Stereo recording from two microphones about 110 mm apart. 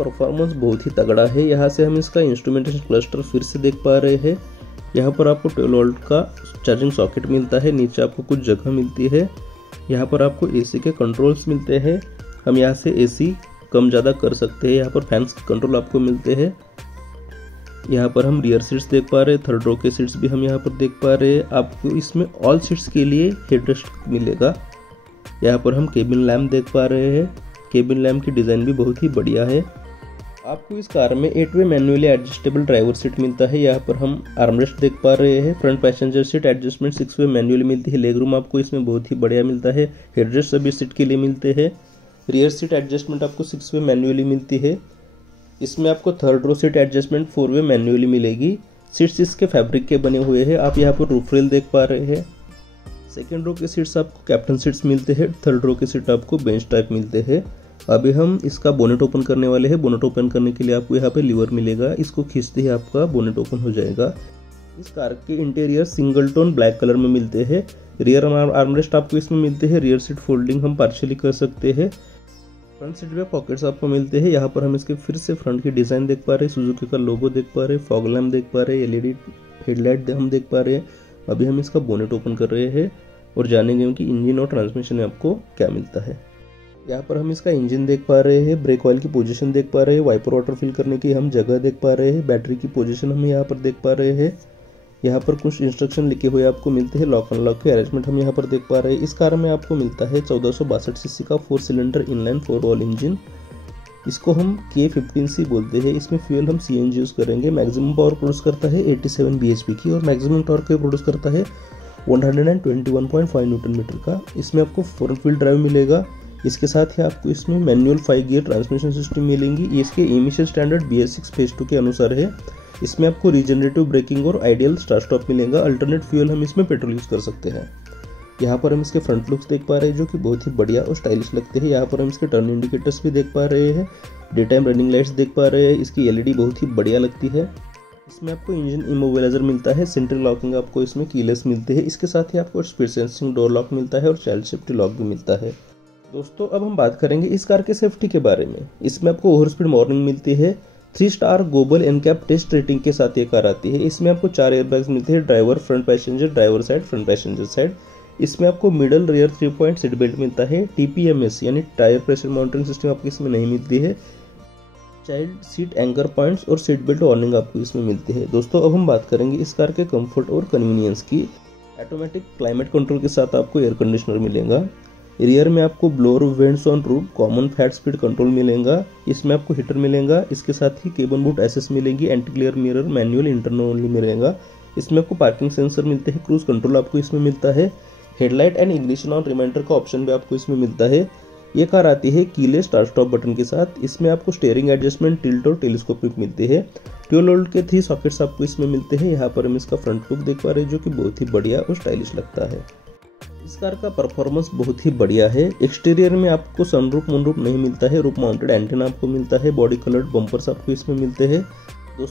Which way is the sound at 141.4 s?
30° left (ahead or behind).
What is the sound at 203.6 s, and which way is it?
Speech, 30° left (ahead or behind).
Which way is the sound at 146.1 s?
25° left (ahead or behind).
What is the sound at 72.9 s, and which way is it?
Speech, 25° left (ahead or behind).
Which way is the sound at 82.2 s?
15° left (ahead or behind).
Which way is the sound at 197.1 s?
20° left (ahead or behind).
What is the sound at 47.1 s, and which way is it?
Speech, 25° left (ahead or behind).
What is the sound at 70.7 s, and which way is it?
Speech, 20° left (ahead or behind).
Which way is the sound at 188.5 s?
45° left (ahead or behind).